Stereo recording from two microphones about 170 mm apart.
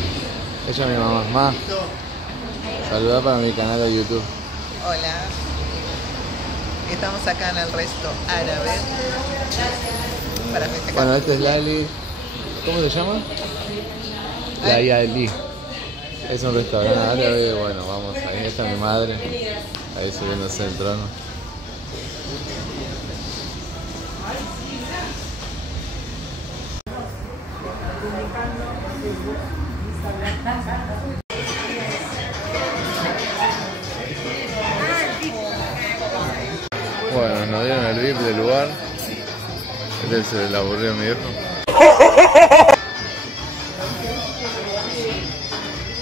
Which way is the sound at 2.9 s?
35° right (ahead or behind).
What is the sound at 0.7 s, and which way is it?
Speech, 35° right (ahead or behind).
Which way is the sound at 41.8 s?
Centre (ahead or behind).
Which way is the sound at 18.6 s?
35° right (ahead or behind).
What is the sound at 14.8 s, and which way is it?
Speech, 50° right (ahead or behind).